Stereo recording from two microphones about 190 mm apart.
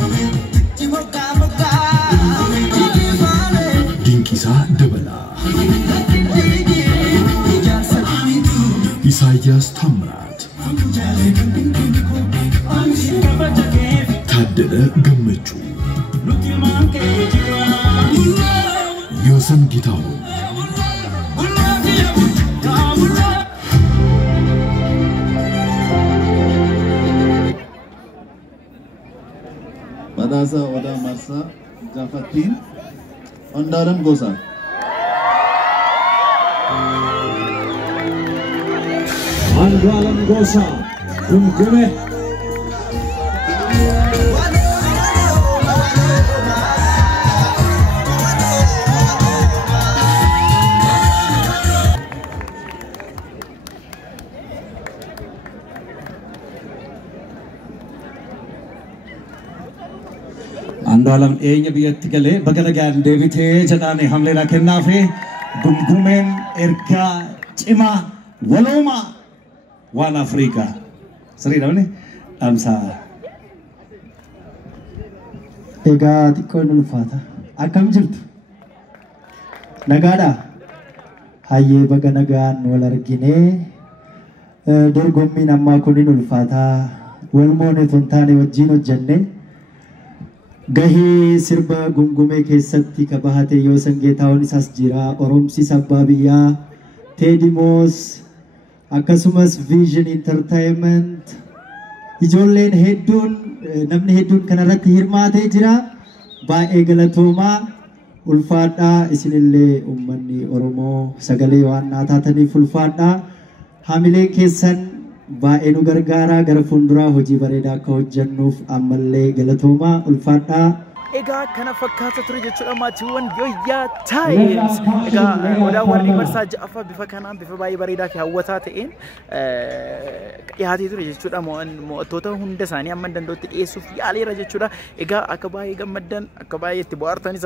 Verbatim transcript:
Dinkisaa Dabalaa Isaayyaas Taamiraat Taaddala Gammachuu Yoosan Gitaawoo Badhaasa Odaa Marsaa Gaafattiin Ondaalam Gosaa Ondaalam Gosaa Kumkume Ondaalam eenyu biyyatti galee bagalagaan deebitee jedhaanii hamleedha kennaafi gumgumeen ergaa cimaa walooma waan Afrikaa sirriidha wani dhamsaa egaa xiqqoo nu ulfaata akkam jirtu nagaadha hayyee baga nagaan wal arginee dorgommiin ammaa kun nu ulfaata walmoone tontaane wajjin hojjenne Gahi sirba gungume keessatti kabahate Yoosan Geetaawwan isaas jira Oromsi Sabbaa Biyyaa Teedimoos akkasumas Vision Entertainment ijoolleen hedduun namni hedduun kanarratti hirmaatee jira baay'ee galatoomaa ulfaadhaa isinillee uummanni Oromoo sagalee waan naataataniif ulfaadhaa hamileen keessan baay'ee nu gargaaraa gara fuulduraa hojii bareedaa akka hojjennuuf ammallee galatoomaa ulfaadhaa egaa kana fakkaata ture jechuudha maatiiwwan Yoyyaa Times egaa odaa warri marsaa ja'affaa bifa kanaan bifa baay'ee bareedaa fi hawwataa ta'een dhiyaatee ture jechuudha mo'attoota hunda isaanii amma danda'utti dhiyeessuuf yaaleera jechuudha egaa akka baay'ee gammaddan akka baay'ee itti bohaartanis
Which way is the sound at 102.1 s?
40° right (ahead or behind).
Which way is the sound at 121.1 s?
15° left (ahead or behind).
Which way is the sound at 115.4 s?
40° right (ahead or behind).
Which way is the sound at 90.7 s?
35° right (ahead or behind).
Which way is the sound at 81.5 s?
35° right (ahead or behind).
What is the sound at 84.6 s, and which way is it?
A man's voice, 35° right (ahead or behind).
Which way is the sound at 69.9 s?
35° right (ahead or behind).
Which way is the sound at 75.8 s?
35° right (ahead or behind).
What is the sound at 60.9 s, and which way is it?
A man's voice, 35° right (ahead or behind).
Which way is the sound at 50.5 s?
60° left (ahead or behind).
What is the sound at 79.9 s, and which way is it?
A man's voice, 35° right (ahead or behind).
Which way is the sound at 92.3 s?
40° right (ahead or behind).